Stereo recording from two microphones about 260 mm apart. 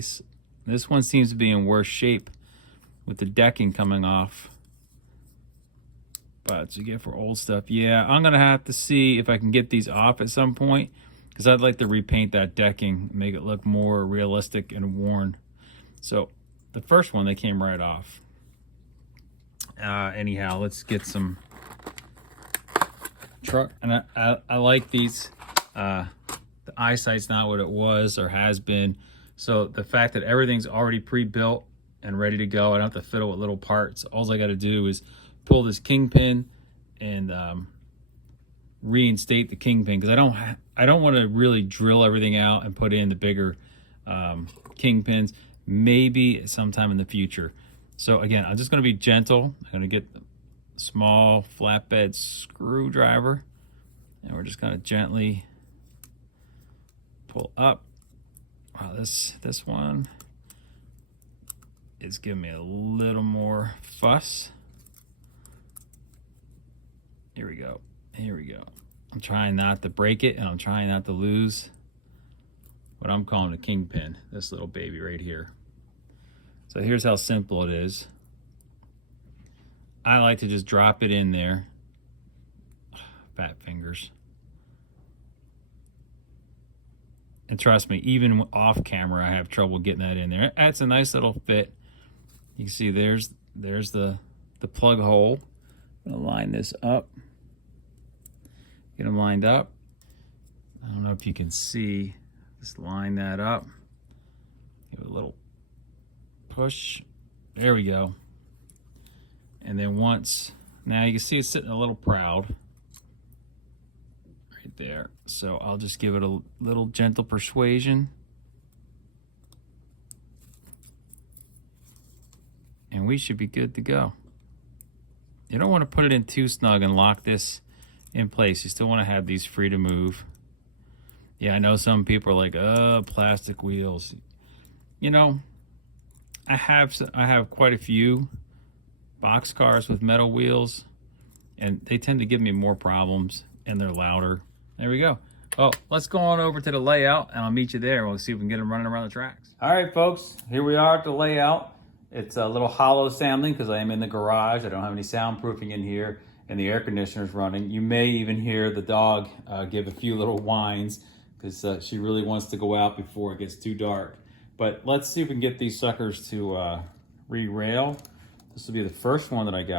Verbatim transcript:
This one seems to be in worse shape with the decking coming off. But you get for old stuff. Yeah, I'm going to have to see if I can get these off at some point, because I'd like to repaint that decking, make it look more realistic and worn. So the first one, they came right off. Uh, anyhow, let's get some truck. And I, I, I like these. Uh, the eyesight's not what it was or has been. So the fact that everything's already pre-built and ready to go, I don't have to fiddle with little parts. All I got to do is pull this kingpin and um, reinstate the kingpin, because I don't ha I don't want to really drill everything out and put in the bigger um, kingpins. Maybe sometime in the future. So again, I'm just going to be gentle. I'm going to get the small flatbed screwdriver, and we're just going to gently pull up. Wow, this this one is giving me a little more fuss. Here we go. Here we go. I'm trying not to break it, and I'm trying not to lose what I'm calling a kingpin, this little baby right here. So here's how simple it is. I like to just drop it in there. Fat fingers. And trust me, even off camera, I have trouble getting that in there. That's a nice little fit. You can see there's there's the, the plug hole. I'm gonna line this up. Get them lined up. I don't know if you can see. Just line that up. Give it a little push. There we go. And then once, now you can see it's sitting a little proud. Right there. So I'll just give it a little gentle persuasion. And we should be good to go. You don't want to put it in too snug and lock this in place. You still want to have these free to move. Yeah, I know some people are like, oh, plastic wheels. You know, I have I have quite a few box cars with metal wheels, and they tend to give me more problems, and they're louder. There we go. Oh, let's go on over to the layout, and I'll meet you there. We'll see if we can get them running around the tracks. All right, folks, here we are at the layout. It's a little hollow sounding because I am in the garage. I don't have any soundproofing in here, and the air conditioner's running. You may even hear the dog uh, give a few little whines because uh, she really wants to go out before it gets too dark. But let's see if we can get these suckers to uh, re-rail. This will be the first one that I got.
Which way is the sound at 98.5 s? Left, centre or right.
Right.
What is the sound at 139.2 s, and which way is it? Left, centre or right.
Speech, right.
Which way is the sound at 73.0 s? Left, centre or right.
Right.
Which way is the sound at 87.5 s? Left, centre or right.
Right.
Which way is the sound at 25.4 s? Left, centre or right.
Centre.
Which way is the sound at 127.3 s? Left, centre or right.
Right.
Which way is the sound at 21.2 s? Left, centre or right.
Centre.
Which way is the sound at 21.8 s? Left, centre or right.
Centre.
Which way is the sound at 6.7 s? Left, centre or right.
Right.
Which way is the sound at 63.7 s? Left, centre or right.
Right.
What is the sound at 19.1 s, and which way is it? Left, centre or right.
Chewing, right.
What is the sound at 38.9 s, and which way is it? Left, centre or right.
Speech, right.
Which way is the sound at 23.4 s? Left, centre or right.
Right.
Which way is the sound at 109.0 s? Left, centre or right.
Right.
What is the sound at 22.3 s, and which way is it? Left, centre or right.
Scissors, centre.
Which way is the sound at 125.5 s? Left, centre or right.
Right.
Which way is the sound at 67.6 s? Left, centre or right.
Right.